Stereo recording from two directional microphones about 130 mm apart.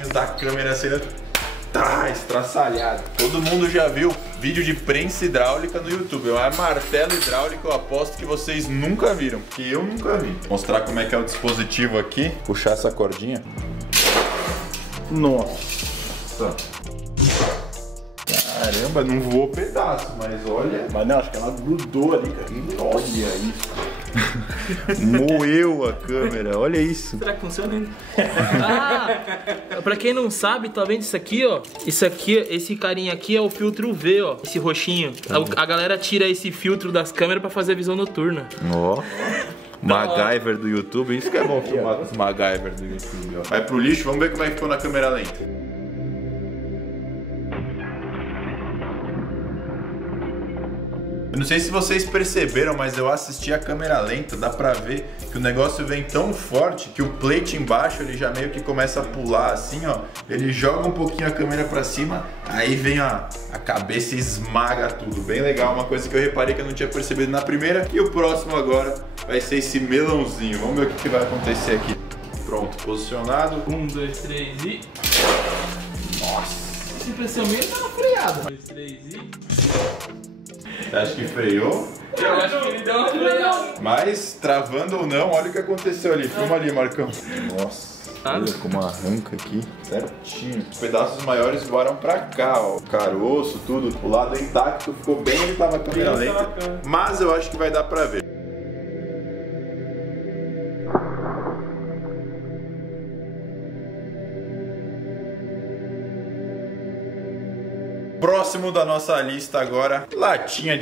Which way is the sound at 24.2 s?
10° left (ahead or behind).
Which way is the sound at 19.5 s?
Centre (ahead or behind).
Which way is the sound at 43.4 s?
Centre (ahead or behind).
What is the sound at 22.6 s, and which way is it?
Music, centre (ahead or behind).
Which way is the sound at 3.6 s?
Centre (ahead or behind).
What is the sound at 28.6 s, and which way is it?
Speech, 5° left (ahead or behind).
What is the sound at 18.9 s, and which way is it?
Speech, 15° right (ahead or behind).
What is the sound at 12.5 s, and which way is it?
Speech, 25° right (ahead or behind).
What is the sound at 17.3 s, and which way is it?
Music, centre (ahead or behind).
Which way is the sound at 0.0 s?
Centre (ahead or behind).